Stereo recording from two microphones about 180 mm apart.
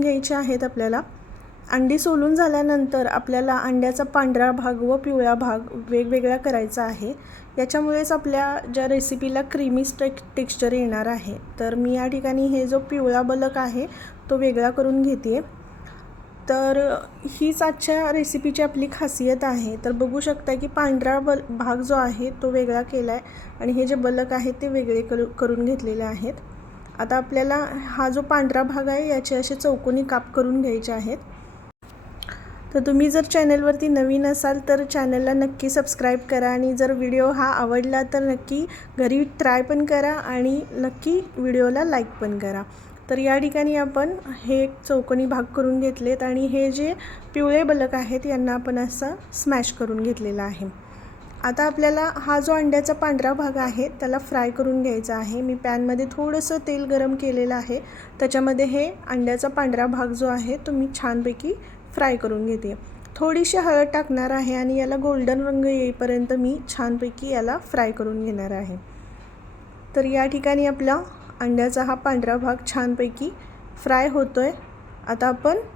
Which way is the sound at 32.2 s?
15° left (ahead or behind).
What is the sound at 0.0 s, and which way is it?
A woman's voice, 15° left (ahead or behind).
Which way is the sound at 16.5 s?
10° left (ahead or behind).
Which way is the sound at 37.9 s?
15° left (ahead or behind).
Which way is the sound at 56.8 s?
15° left (ahead or behind).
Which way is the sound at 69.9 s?
15° left (ahead or behind).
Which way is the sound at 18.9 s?
15° left (ahead or behind).